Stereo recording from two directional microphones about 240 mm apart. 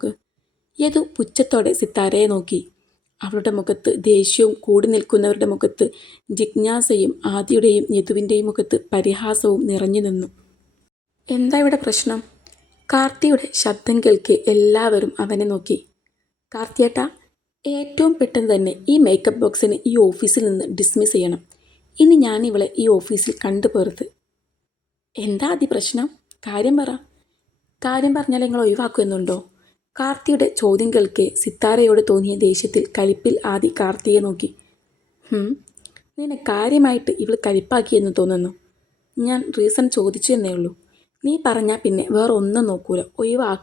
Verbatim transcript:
നോക്ക്. യദു പുച്ഛത്തോടെ സിത്താരയെ നോക്കി. അവളുടെ മുഖത്ത് ദേഷ്യവും കൂടി നിൽക്കുന്നവരുടെ മുഖത്ത് ജിജ്ഞാസയും ആദിയുടെയും യദുവിൻ്റെയും മുഖത്ത് പരിഹാസവും നിറഞ്ഞു നിന്നു. എന്താ ഇവിടെ പ്രശ്നം? കാർത്തിയുടെ ശബ്ദം കേൾക്കെ എല്ലാവരും അവനെ നോക്കി. കാർത്തിയേട്ടാ, ഏറ്റവും പെട്ടെന്ന് തന്നെ ഈ മേക്കപ്പ് ബോക്സിനെ ഈ ഓഫീസിൽ നിന്ന് ഡിസ്മിസ് ചെയ്യണം. ഇനി ഞാൻ ഇവളെ ഈ ഓഫീസിൽ കണ്ടുപോരുത്. എന്താ അതി പ്രശ്നം? കാര്യം പറ. കാര്യം പറഞ്ഞാൽ നിങ്ങൾ ഒഴിവാക്കുന്നുണ്ടോ? കാർത്തിയുടെ ചോദ്യം കേൾക്കെ സിത്താരയോട് തോന്നിയ ദേഷ്യത്തിൽ കലിപ്പിൽ ആദി കാർത്തിയെ നോക്കി. ഹും നിന്നെ കാര്യമായിട്ട് ഇവൾ കലിപ്പാക്കിയെന്ന് തോന്നുന്നു. ഞാൻ റീസൺ ചോദിച്ചു എന്നേ ഉള്ളൂ. നീ പറഞ്ഞാൽ പിന്നെ വേറെ ഒന്നും നോക്കൂല, ഒഴിവാ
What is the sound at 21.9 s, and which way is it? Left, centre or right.
Speech, centre.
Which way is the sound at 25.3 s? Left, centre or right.
Centre.